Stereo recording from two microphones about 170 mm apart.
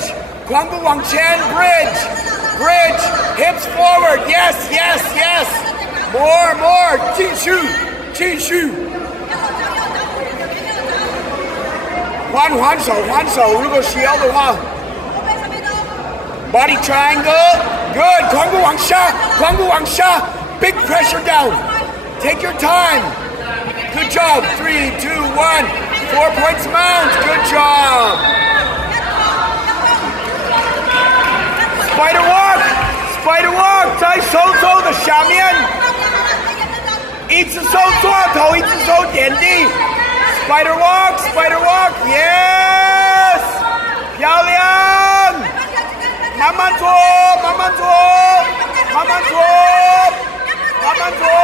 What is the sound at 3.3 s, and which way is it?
Speech, 5° right (ahead or behind).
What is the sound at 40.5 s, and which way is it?
A man's voice, 5° right (ahead or behind).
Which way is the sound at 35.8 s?
25° left (ahead or behind).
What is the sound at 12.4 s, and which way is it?
Speech, centre (ahead or behind).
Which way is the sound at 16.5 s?
5° right (ahead or behind).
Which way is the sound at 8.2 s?
5° right (ahead or behind).